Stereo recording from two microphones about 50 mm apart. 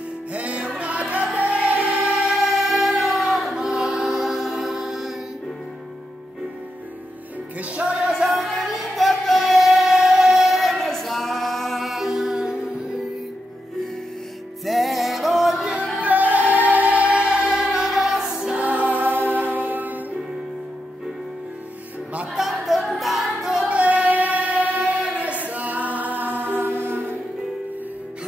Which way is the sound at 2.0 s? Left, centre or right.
Right.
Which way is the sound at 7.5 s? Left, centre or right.
Right.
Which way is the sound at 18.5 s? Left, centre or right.
Right.